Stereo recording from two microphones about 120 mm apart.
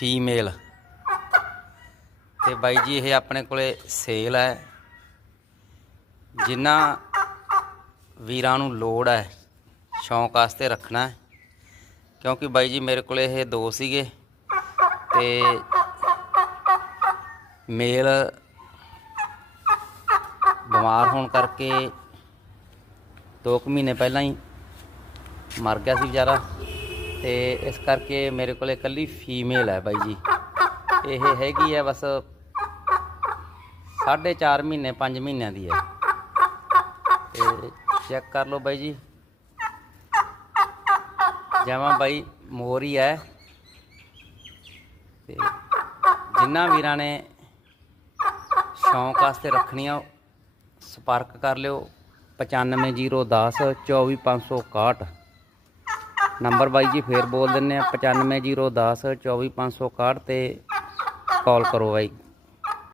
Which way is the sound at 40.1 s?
15° left (ahead or behind).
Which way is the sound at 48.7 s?
Centre (ahead or behind).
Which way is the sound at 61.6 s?
10° right (ahead or behind).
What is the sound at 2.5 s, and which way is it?
Speech, centre (ahead or behind).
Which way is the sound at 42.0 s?
5° right (ahead or behind).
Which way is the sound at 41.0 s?
10° right (ahead or behind).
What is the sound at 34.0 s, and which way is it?
Turkey, 5° right (ahead or behind).